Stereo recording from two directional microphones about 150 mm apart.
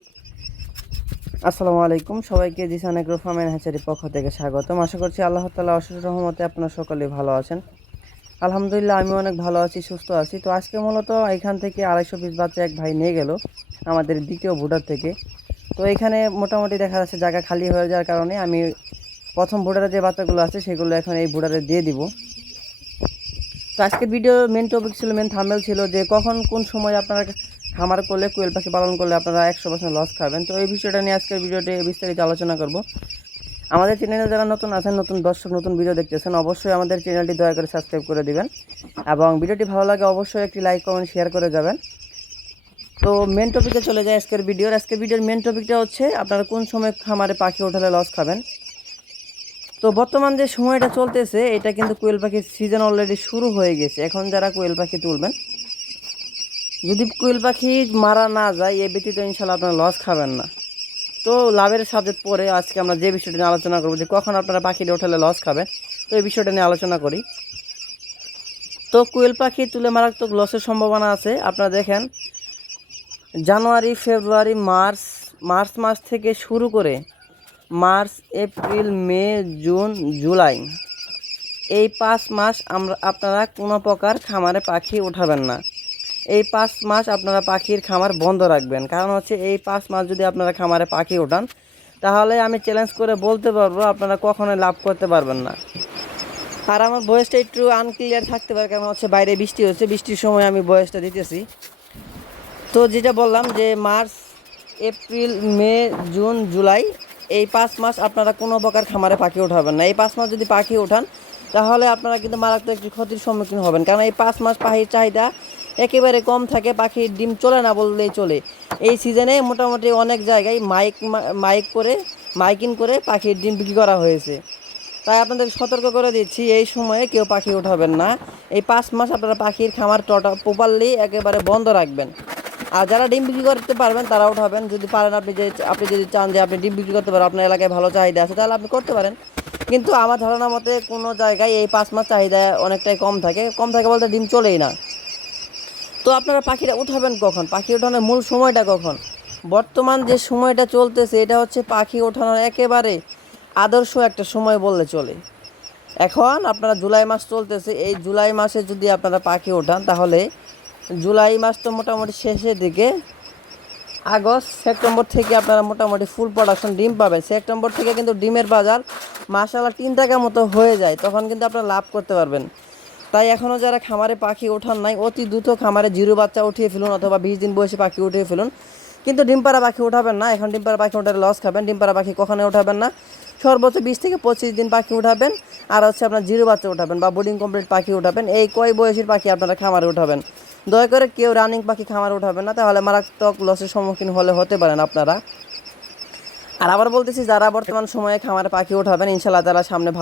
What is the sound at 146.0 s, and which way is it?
Speech, 35° left (ahead or behind).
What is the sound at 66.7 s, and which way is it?
Speech, 5° left (ahead or behind).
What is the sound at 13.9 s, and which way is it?
Speech, 10° right (ahead or behind).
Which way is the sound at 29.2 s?
10° right (ahead or behind).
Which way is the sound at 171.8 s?
10° left (ahead or behind).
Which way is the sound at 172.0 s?
25° left (ahead or behind).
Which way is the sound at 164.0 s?
35° left (ahead or behind).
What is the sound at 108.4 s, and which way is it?
Speech, 30° left (ahead or behind).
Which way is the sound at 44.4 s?
Centre (ahead or behind).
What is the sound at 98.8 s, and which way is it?
Speech, 35° left (ahead or behind).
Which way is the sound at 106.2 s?
30° left (ahead or behind).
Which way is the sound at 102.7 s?
45° left (ahead or behind).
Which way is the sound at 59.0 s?
10° left (ahead or behind).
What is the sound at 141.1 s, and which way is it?
Speech, 25° left (ahead or behind).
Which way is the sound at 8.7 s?
15° right (ahead or behind).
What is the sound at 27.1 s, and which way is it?
A man's voice, 15° right (ahead or behind).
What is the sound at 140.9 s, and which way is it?
Speech, 10° left (ahead or behind).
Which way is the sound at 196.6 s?
25° left (ahead or behind).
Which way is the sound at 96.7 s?
55° left (ahead or behind).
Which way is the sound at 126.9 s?
35° left (ahead or behind).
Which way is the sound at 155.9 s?
30° left (ahead or behind).